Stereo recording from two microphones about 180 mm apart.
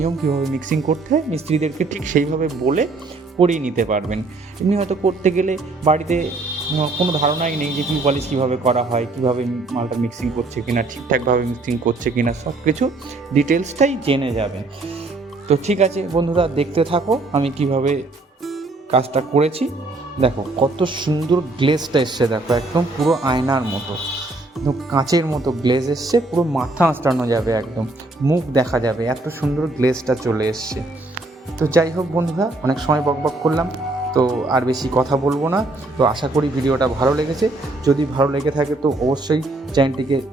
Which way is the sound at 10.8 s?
50° right (ahead or behind).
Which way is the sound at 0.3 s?
45° right (ahead or behind).